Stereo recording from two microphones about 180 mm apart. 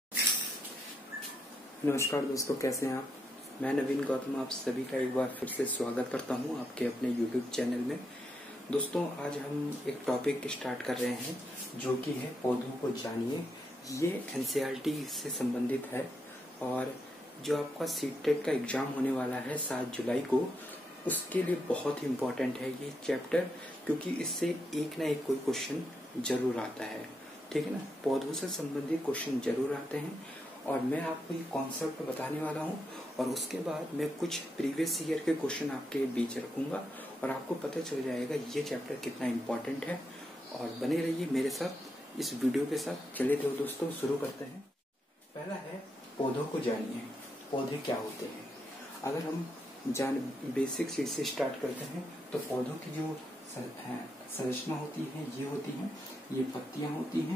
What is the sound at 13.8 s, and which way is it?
Speech, 15° left (ahead or behind).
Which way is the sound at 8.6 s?
5° left (ahead or behind).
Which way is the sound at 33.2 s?
Centre (ahead or behind).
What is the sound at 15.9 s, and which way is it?
Speech, 10° left (ahead or behind).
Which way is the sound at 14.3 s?
Centre (ahead or behind).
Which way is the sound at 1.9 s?
15° left (ahead or behind).